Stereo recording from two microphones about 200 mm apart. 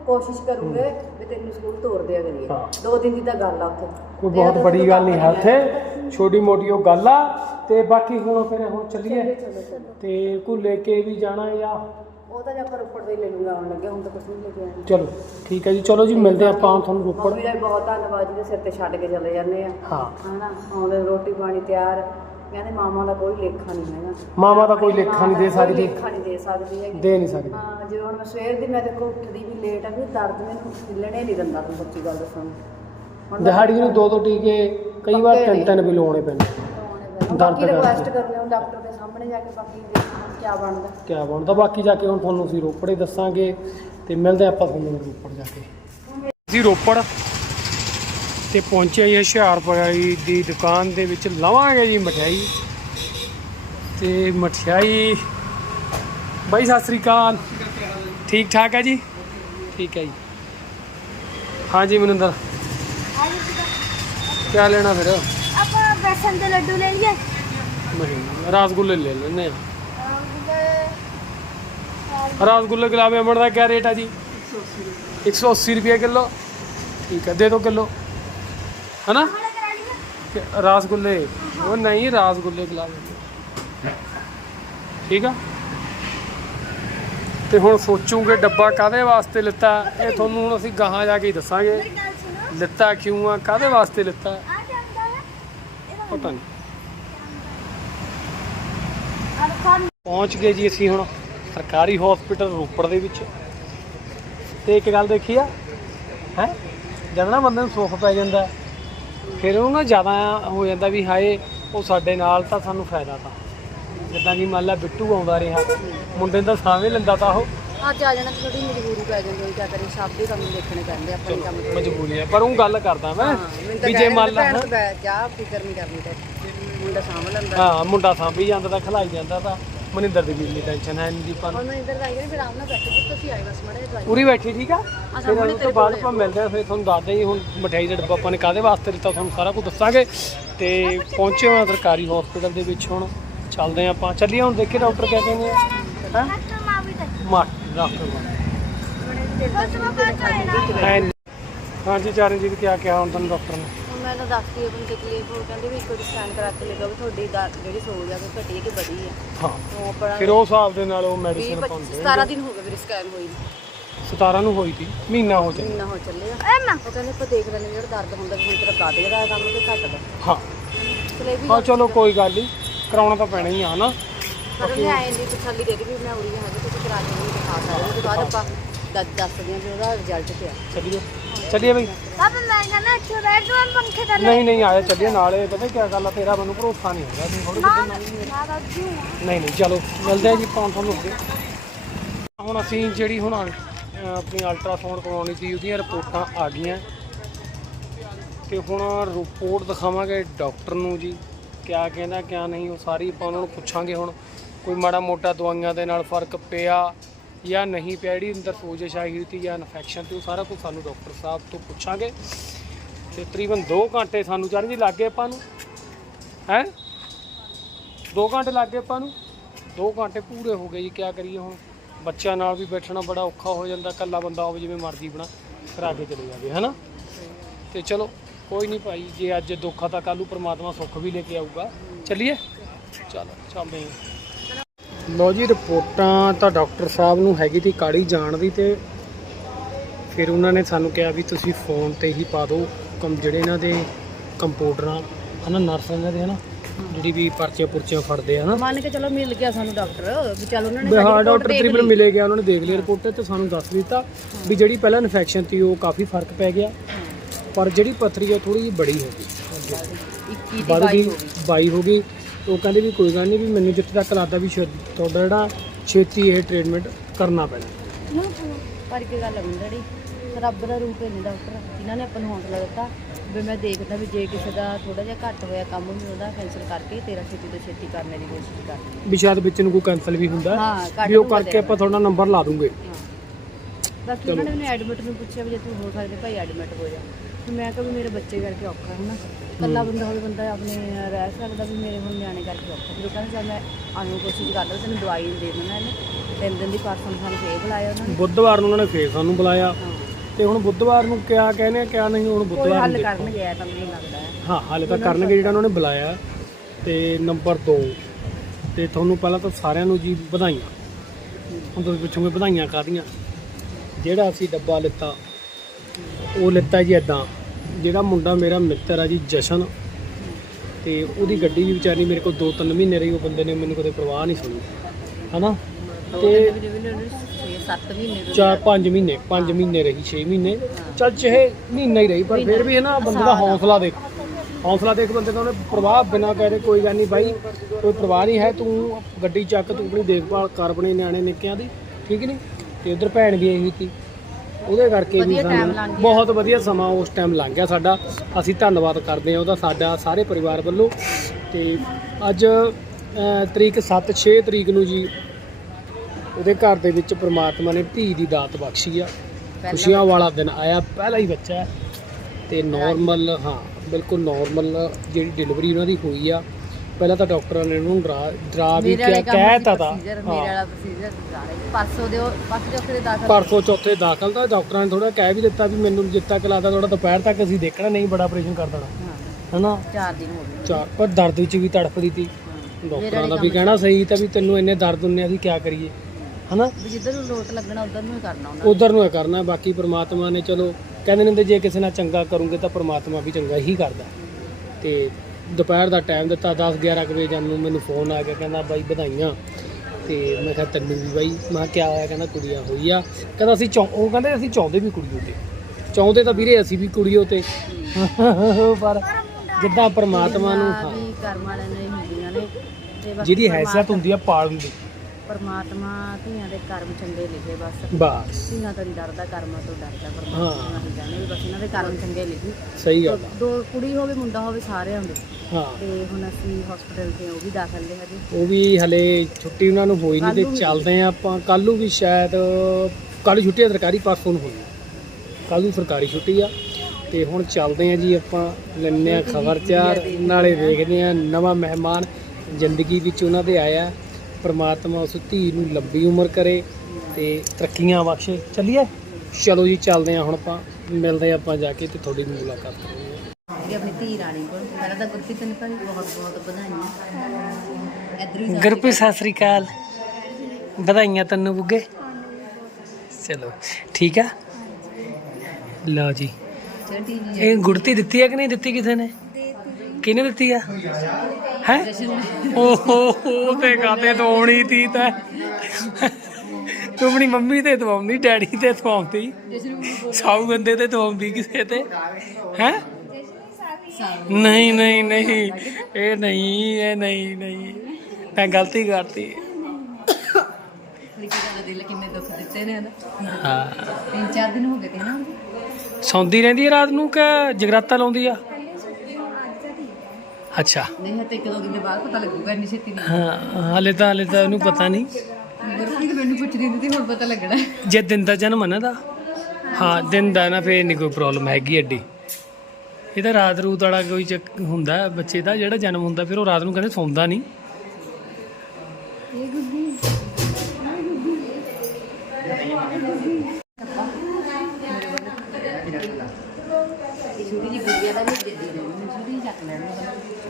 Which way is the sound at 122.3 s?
Centre (ahead or behind).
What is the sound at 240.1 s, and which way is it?
Speech, 10° right (ahead or behind).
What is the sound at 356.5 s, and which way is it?
Speech, 20° right (ahead or behind).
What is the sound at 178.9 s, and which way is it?
Speech, 15° right (ahead or behind).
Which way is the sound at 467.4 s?
10° right (ahead or behind).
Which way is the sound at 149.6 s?
10° right (ahead or behind).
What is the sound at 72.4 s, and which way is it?
Speech, 10° right (ahead or behind).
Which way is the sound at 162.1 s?
5° right (ahead or behind).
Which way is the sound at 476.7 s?
5° right (ahead or behind).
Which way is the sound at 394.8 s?
20° right (ahead or behind).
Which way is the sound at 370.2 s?
Centre (ahead or behind).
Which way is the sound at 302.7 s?
10° left (ahead or behind).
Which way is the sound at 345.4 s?
5° left (ahead or behind).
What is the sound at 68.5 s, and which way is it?
Speech, 5° right (ahead or behind).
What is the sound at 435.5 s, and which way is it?
Speech, 20° right (ahead or behind).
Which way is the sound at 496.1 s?
5° right (ahead or behind).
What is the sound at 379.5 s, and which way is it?
Speech, 15° right (ahead or behind).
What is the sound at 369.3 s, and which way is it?
Speech, 15° right (ahead or behind).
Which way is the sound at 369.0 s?
5° left (ahead or behind).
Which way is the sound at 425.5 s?
20° right (ahead or behind).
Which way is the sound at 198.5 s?
5° right (ahead or behind).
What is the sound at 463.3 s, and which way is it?
Speech, 5° right (ahead or behind).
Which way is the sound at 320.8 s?
10° right (ahead or behind).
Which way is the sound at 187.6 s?
5° right (ahead or behind).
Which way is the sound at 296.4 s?
10° left (ahead or behind).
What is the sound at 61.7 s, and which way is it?
Speech, 10° right (ahead or behind).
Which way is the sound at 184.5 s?
5° left (ahead or behind).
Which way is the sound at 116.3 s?
Centre (ahead or behind).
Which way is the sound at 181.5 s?
5° left (ahead or behind).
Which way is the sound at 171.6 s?
5° left (ahead or behind).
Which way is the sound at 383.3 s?
25° right (ahead or behind).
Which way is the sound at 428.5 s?
20° right (ahead or behind).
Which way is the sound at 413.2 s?
20° right (ahead or behind).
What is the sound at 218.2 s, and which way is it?
Speech, 5° right (ahead or behind).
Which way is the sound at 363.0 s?
25° right (ahead or behind).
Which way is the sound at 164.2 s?
10° left (ahead or behind).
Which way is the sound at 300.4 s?
15° right (ahead or behind).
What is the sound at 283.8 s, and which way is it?
Vehicle, 15° right (ahead or behind).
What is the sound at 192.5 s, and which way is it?
Speech, centre (ahead or behind).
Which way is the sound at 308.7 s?
15° right (ahead or behind).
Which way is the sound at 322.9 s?
10° right (ahead or behind).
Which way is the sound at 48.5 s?
40° right (ahead or behind).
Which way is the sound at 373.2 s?
20° right (ahead or behind).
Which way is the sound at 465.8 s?
15° right (ahead or behind).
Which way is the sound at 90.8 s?
5° right (ahead or behind).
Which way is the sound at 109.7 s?
5° right (ahead or behind).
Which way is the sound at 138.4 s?
Centre (ahead or behind).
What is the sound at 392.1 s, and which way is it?
Speech, 15° right (ahead or behind).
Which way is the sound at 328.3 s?
10° right (ahead or behind).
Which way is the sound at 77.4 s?
5° right (ahead or behind).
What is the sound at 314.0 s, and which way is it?
Speech, 10° right (ahead or behind).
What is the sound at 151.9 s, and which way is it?
Speech, centre (ahead or behind).